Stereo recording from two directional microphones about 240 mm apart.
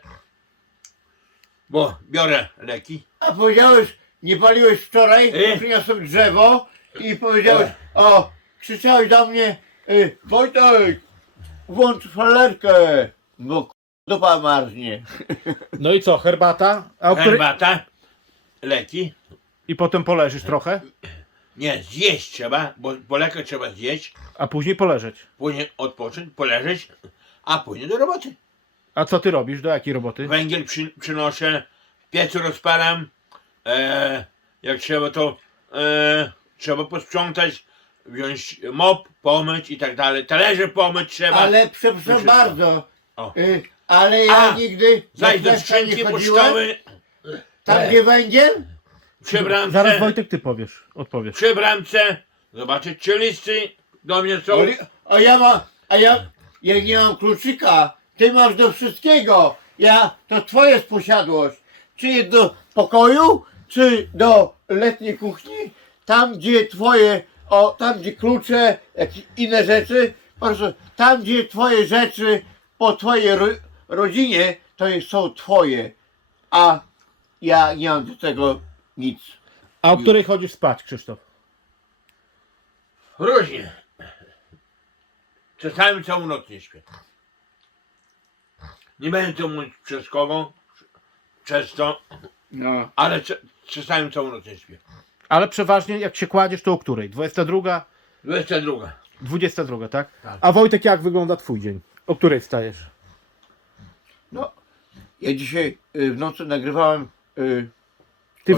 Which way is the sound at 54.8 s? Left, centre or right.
Right.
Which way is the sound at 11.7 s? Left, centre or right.
Centre.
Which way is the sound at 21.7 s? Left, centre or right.
Centre.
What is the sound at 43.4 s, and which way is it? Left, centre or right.
A man's voice, right.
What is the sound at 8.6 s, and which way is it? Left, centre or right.
A man's voice, right.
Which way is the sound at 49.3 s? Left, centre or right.
Centre.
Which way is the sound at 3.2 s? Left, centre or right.
Right.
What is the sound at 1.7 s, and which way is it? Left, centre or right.
Speech, centre.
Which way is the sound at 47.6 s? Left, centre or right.
Right.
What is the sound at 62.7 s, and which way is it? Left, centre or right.
Speech, centre.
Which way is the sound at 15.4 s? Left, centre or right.
Right.